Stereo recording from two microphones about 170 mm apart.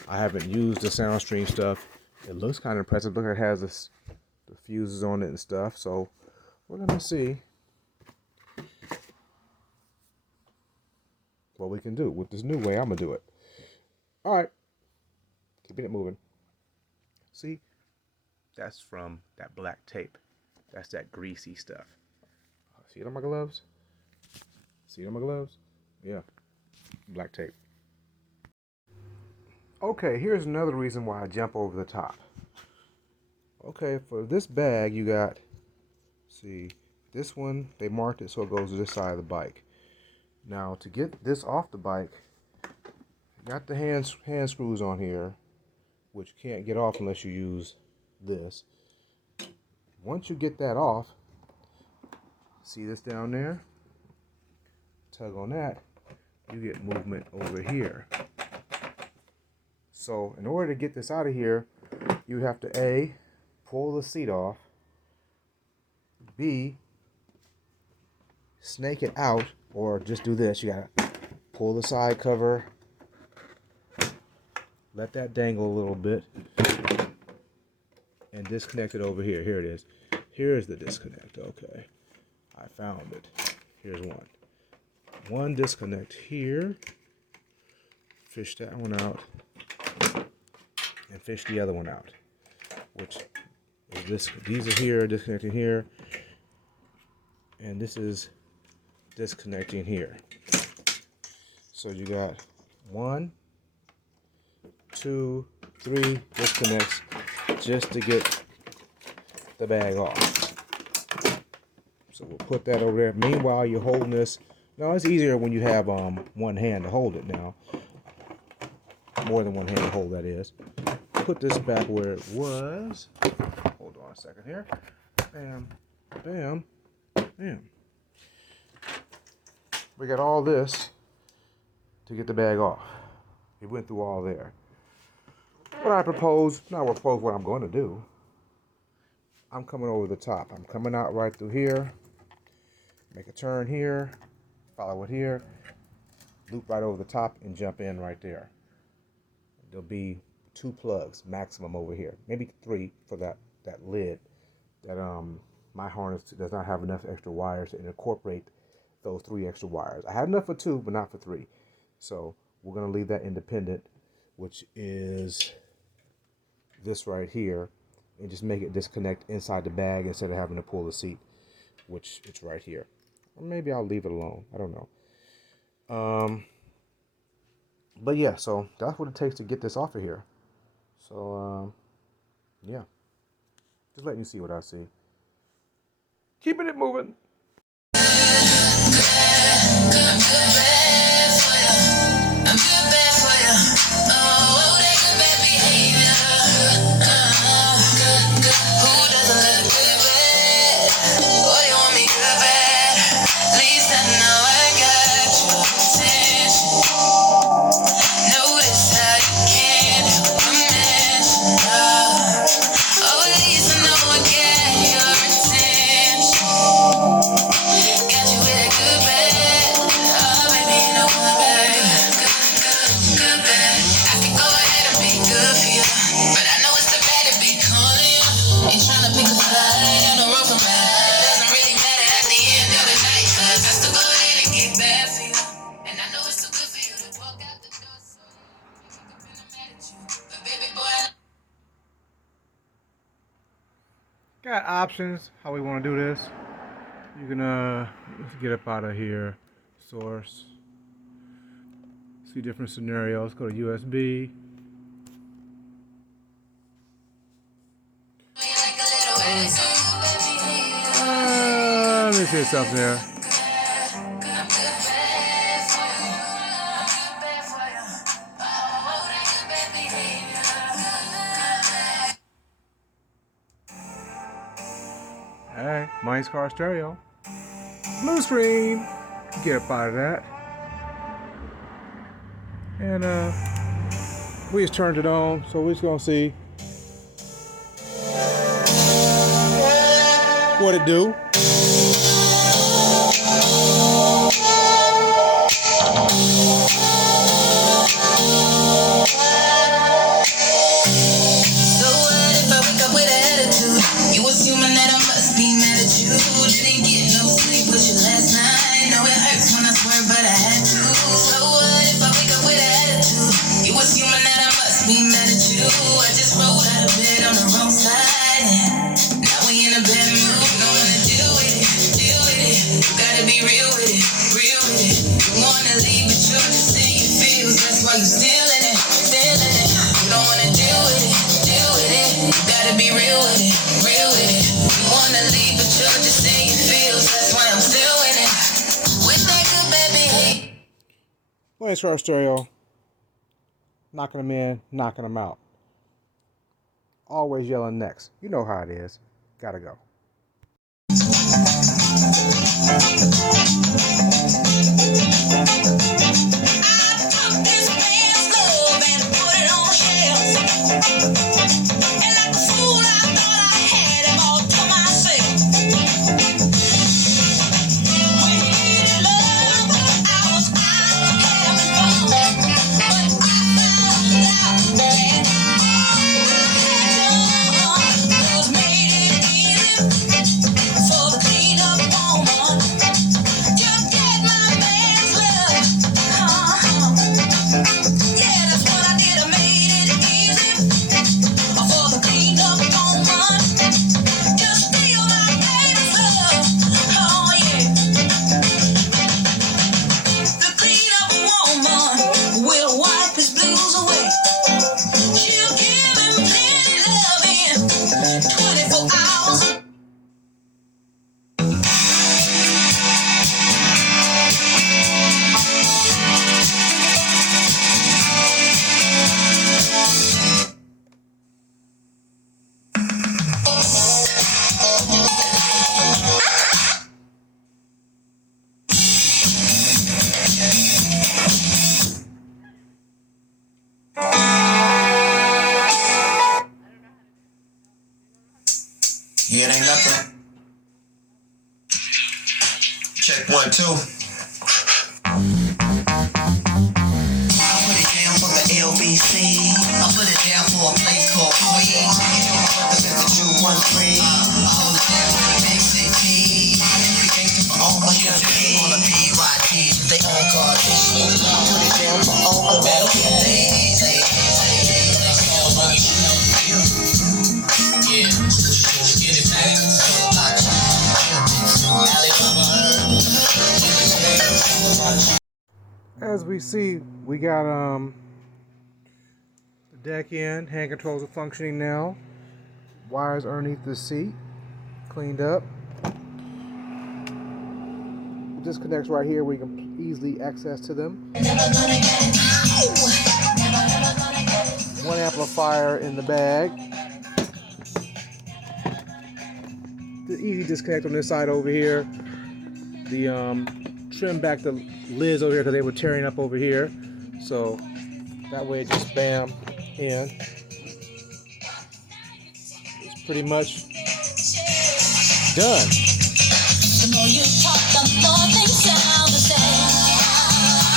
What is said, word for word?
I haven't used the SoundStream stuff. It looks kind of impressive. Look, it has this, the fuses on it and stuff. So, well, let me see what we can do with this new way I'm gonna do it. All right, keeping it moving. See, that's from that black tape. That's that greasy stuff. See it on my gloves? See it on my gloves? Yeah, black tape. Okay, here's another reason why I jump over the top. Okay, for this bag, you got, see, this one, they marked it so it goes to this side of the bike. Now, to get this off the bike, got the hand, hand screws on here, which you can't get off unless you use this. Once you get that off, see this down there? Tug on that, you get movement over here. So in order to get this out of here, you would have to A, pull the seat off, B, snake it out, or just do this. You gotta pull the side cover, let that dangle a little bit, and disconnect it over here. Here it is. Here's the disconnect. Okay, I found it. Here's one. One disconnect here. Fish that one out. And fish the other one out, which is this. These are here, disconnecting here, and this is disconnecting here. So you got one, two, three disconnects just to get the bag off. So we'll put that over there. Meanwhile, you're holding this. Now it's easier when you have um one hand to hold it now. More than one hand to hold, that is. Put this back where it was. Hold on a second here. Bam, bam, bam. We got all this to get the bag off. We went through all there. What I propose, not what I propose, what I'm going to do. I'm coming over the top. I'm coming out right through here. Make a turn here. Follow it here. Loop right over the top and jump in right there. There'll be two plugs maximum over here, maybe three for that that lid. That um my harness does not have enough extra wires to incorporate those three extra wires. I had enough for two, but not for three. So we're gonna leave that independent, which is this right here, and just make it disconnect inside the bag instead of having to pull the seat, which it's right here. Or maybe I'll leave it alone. I don't know. Um. But yeah, so that's what it takes to get this off of here. So, um, yeah. Just letting you see what I see. Keeping it moving. Got options how we want to do this. You can uh let's get up out of here. Source. See different scenarios. Go to U S B. Uh, let me see something there. Hey, Mine's Car Stereo. Blue screen. Get up out of that. And uh, we just turned it on, so we're just gonna see what it do. Mine's Car Stereo, knocking them in, knocking them out. Always yelling next. You know how it is. Gotta go. Yeah, it ain't nothing. Check one, two. I put it down for the L B C. I put it down for a place called Queens. Represent the two one three. I hold it down for the big city. All my young kids on the P Y T. They all call this. I put it down for all the metal ladies. That's all money, you know. Yeah, let's get it back. As we see, we got um the deck in, hand controls are functioning now. Wires underneath the seat, cleaned up. Disconnects right here where you can easily access to them. One amplifier in the bag. The easy disconnect on this side over here. The um, trim back the lids over here because they were tearing up over here. So that way it just bam in. It's pretty much done. The more you talk, the more things sound the same.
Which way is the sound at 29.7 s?
10° left (ahead or behind).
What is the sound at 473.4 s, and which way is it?
Music, 55° right (ahead or behind).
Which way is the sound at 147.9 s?
5° right (ahead or behind).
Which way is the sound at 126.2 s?
40° left (ahead or behind).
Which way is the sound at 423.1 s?
10° right (ahead or behind).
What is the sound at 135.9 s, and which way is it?
Speech, 10° left (ahead or behind).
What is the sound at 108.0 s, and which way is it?
Speech, 35° left (ahead or behind).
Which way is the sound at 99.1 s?
40° left (ahead or behind).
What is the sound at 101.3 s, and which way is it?
Typing, 35° left (ahead or behind).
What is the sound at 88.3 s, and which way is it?
Speech, 45° left (ahead or behind).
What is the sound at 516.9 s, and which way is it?
Music, 45° right (ahead or behind).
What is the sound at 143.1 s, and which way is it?
Speech, 20° left (ahead or behind).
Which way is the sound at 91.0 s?
35° left (ahead or behind).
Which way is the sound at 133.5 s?
5° left (ahead or behind).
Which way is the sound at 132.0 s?
30° left (ahead or behind).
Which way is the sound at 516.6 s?
70° right (ahead or behind).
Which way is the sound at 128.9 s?
5° right (ahead or behind).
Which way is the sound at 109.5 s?
40° left (ahead or behind).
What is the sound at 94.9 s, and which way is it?
Speech, 40° left (ahead or behind).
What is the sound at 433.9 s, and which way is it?
Music, 10° right (ahead or behind).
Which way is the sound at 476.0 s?
15° left (ahead or behind).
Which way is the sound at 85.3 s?
45° left (ahead or behind).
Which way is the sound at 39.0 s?
35° left (ahead or behind).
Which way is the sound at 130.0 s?
25° left (ahead or behind).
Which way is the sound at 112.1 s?
50° left (ahead or behind).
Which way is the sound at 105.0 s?
25° left (ahead or behind).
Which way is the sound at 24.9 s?
30° left (ahead or behind).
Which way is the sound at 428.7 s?
10° right (ahead or behind).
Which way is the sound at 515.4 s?
35° left (ahead or behind).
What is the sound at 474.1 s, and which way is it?
Music, 65° right (ahead or behind).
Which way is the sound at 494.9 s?
15° left (ahead or behind).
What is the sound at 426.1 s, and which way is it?
Music, 10° right (ahead or behind).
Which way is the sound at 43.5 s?
30° left (ahead or behind).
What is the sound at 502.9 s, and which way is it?
Speech, 25° left (ahead or behind).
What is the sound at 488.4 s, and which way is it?
Speech, 25° left (ahead or behind).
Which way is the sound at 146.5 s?
15° left (ahead or behind).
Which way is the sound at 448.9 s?
10° right (ahead or behind).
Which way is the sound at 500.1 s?
20° left (ahead or behind).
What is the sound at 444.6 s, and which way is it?
Music, 10° right (ahead or behind).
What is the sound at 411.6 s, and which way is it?
Music, 5° right (ahead or behind).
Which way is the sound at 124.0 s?
Centre (ahead or behind).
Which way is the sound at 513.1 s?
30° left (ahead or behind).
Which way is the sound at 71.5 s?
30° left (ahead or behind).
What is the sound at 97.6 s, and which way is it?
Speech, 35° left (ahead or behind).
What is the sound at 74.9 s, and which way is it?
Speech, 30° left (ahead or behind).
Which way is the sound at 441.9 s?
10° left (ahead or behind).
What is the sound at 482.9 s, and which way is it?
Speech, 25° left (ahead or behind).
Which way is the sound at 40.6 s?
20° left (ahead or behind).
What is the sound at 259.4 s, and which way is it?
Music, 30° left (ahead or behind).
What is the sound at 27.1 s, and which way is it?
Speech, 5° right (ahead or behind).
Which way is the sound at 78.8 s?
35° left (ahead or behind).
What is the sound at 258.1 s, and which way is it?
Music, 10° left (ahead or behind).